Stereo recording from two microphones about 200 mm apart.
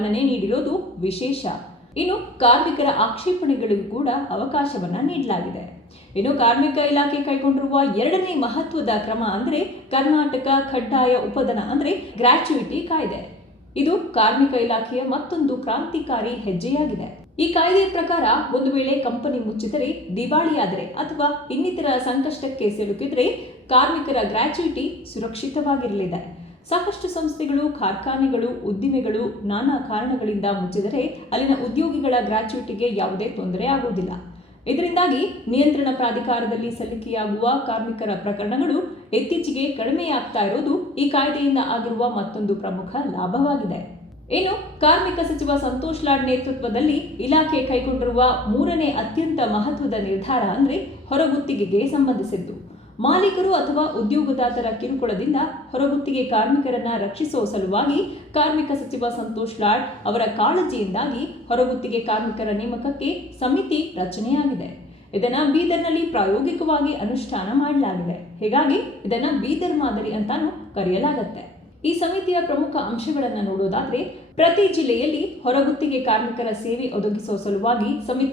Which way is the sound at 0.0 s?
30° left (ahead or behind).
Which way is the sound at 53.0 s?
30° left (ahead or behind).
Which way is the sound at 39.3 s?
30° left (ahead or behind).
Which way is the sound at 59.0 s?
30° left (ahead or behind).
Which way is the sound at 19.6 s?
30° left (ahead or behind).